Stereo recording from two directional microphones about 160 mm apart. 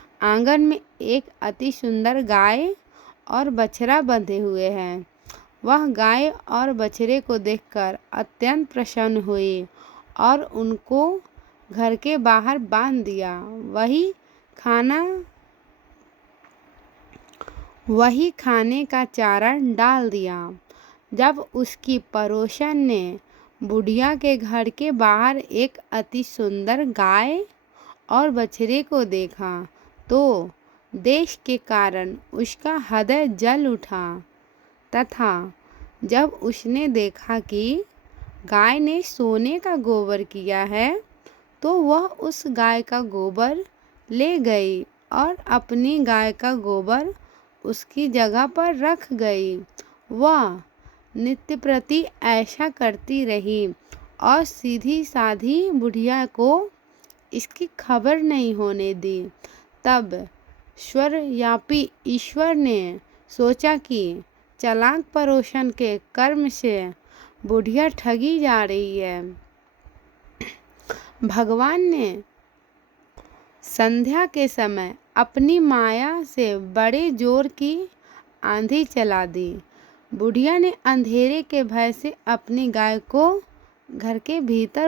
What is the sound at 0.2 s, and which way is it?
Speech, 45° right (ahead or behind).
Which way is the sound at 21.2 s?
45° right (ahead or behind).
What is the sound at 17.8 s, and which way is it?
Speech, 40° right (ahead or behind).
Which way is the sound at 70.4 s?
55° right (ahead or behind).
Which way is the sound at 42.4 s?
50° right (ahead or behind).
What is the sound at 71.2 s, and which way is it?
A woman's voice, 45° right (ahead or behind).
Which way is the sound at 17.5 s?
50° right (ahead or behind).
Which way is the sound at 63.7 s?
45° right (ahead or behind).